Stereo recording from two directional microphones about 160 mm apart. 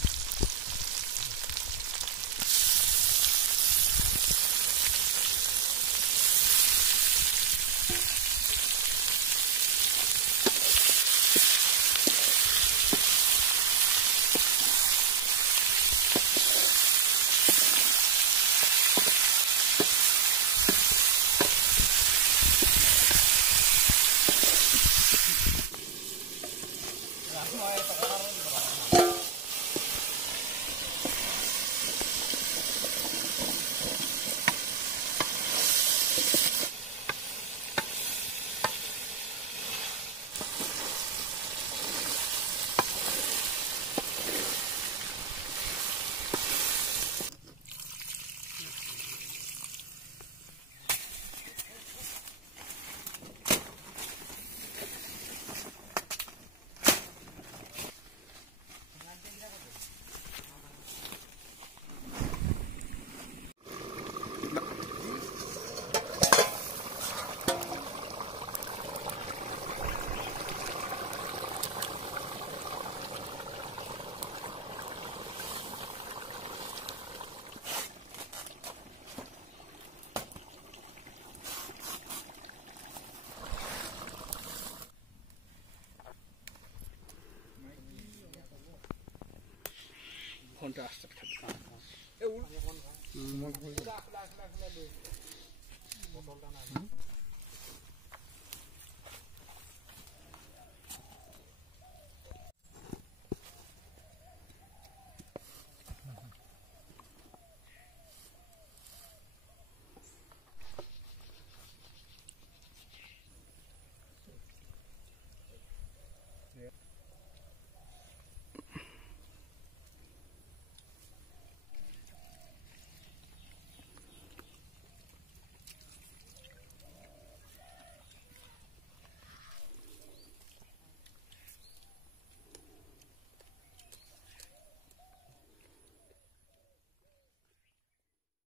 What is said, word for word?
ঘন্টা আসছে এ উল মগ হল বোতলটা না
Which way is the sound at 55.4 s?
20° right (ahead or behind).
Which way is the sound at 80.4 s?
45° right (ahead or behind).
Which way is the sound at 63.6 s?
35° right (ahead or behind).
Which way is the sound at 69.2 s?
40° right (ahead or behind).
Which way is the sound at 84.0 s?
35° right (ahead or behind).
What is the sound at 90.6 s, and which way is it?
Snake, 70° right (ahead or behind).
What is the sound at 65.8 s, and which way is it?
Stir, 40° right (ahead or behind).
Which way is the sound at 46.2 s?
20° right (ahead or behind).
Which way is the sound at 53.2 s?
35° right (ahead or behind).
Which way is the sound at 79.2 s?
10° right (ahead or behind).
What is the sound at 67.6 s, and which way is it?
Water, 35° right (ahead or behind).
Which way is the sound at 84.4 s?
20° right (ahead or behind).